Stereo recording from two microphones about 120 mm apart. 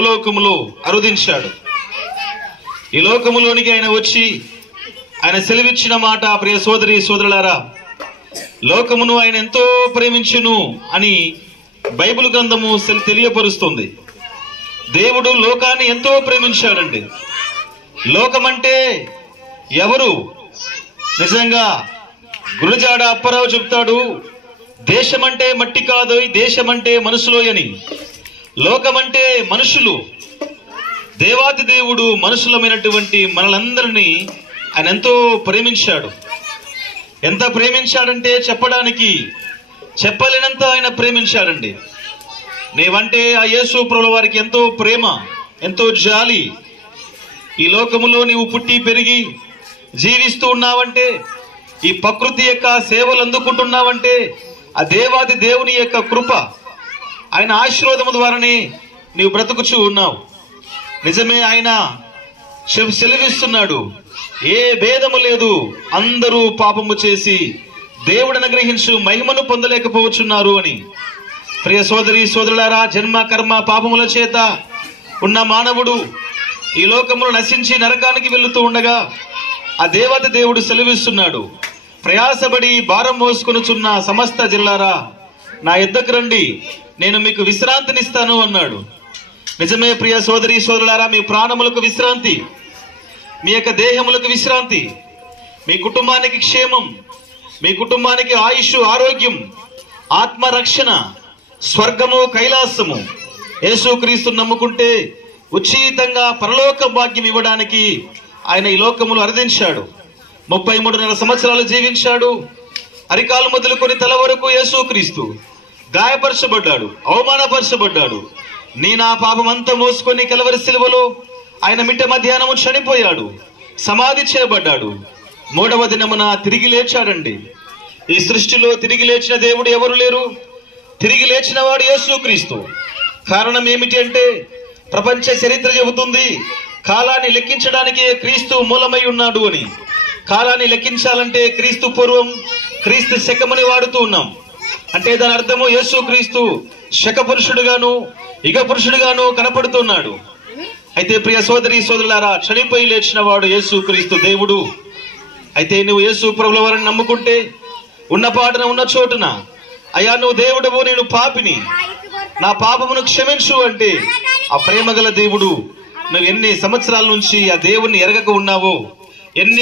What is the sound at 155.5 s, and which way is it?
A man's voice, 20° right (ahead or behind).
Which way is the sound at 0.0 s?
10° right (ahead or behind).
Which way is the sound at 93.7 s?
15° right (ahead or behind).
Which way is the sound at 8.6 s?
15° right (ahead or behind).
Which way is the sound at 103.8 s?
20° right (ahead or behind).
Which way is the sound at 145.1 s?
20° right (ahead or behind).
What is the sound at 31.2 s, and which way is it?
A man's voice, 15° right (ahead or behind).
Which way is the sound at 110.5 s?
15° right (ahead or behind).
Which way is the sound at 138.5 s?
15° right (ahead or behind).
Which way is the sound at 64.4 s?
15° right (ahead or behind).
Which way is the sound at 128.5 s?
20° right (ahead or behind).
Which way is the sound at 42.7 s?
15° right (ahead or behind).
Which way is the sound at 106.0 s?
20° right (ahead or behind).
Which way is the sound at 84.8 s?
20° right (ahead or behind).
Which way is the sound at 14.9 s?
15° right (ahead or behind).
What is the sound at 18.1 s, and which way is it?
Speech, 15° right (ahead or behind).